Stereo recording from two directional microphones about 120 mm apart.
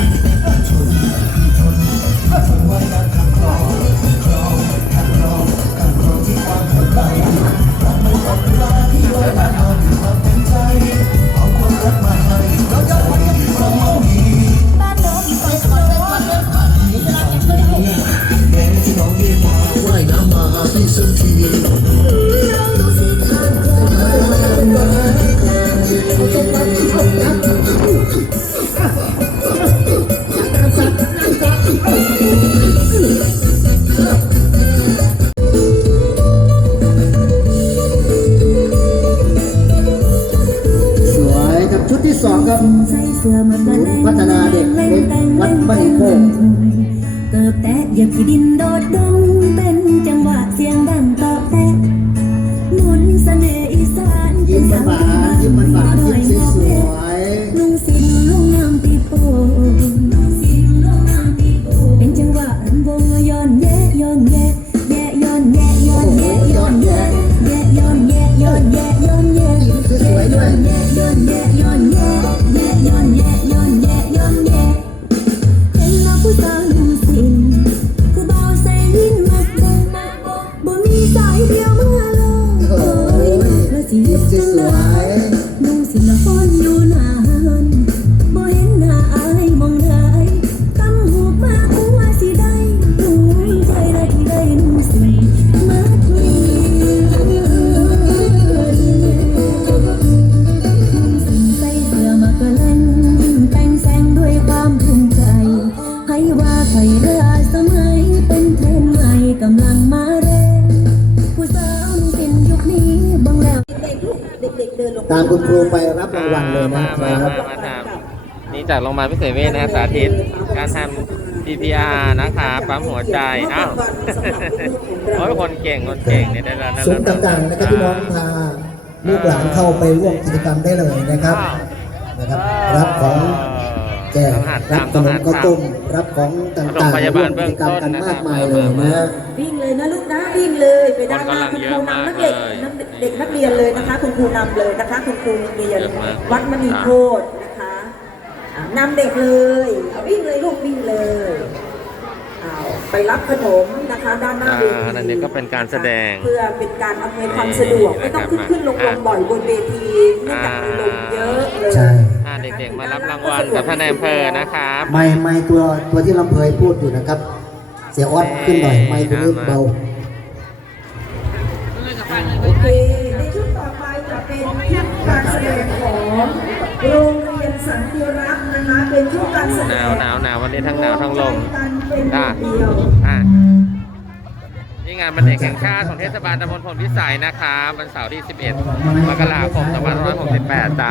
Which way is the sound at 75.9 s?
55° right (ahead or behind).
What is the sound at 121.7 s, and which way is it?
Speech, 5° left (ahead or behind).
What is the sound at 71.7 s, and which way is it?
Music, 55° right (ahead or behind).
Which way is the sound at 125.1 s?
5° right (ahead or behind).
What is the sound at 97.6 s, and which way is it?
Music, 40° right (ahead or behind).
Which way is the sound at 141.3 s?
55° left (ahead or behind).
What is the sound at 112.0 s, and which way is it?
Music, 40° right (ahead or behind).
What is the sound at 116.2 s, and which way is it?
Mantra, 5° left (ahead or behind).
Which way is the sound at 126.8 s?
10° left (ahead or behind).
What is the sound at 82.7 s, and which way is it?
Music, 35° right (ahead or behind).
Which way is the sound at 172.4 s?
25° left (ahead or behind).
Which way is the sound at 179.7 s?
55° left (ahead or behind).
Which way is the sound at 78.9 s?
55° right (ahead or behind).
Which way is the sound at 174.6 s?
25° right (ahead or behind).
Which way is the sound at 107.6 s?
45° right (ahead or behind).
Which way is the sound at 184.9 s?
35° left (ahead or behind).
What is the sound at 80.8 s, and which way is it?
Music, 50° right (ahead or behind).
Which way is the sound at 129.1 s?
Centre (ahead or behind).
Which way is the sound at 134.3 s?
25° left (ahead or behind).